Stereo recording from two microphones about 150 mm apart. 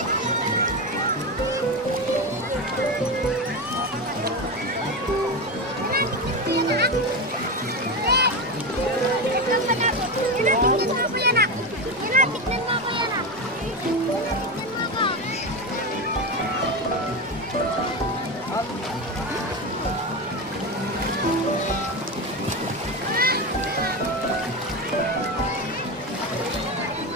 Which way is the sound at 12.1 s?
65° right (ahead or behind).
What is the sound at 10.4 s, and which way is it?
Music, 70° right (ahead or behind).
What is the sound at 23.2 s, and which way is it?
Music, 90° right.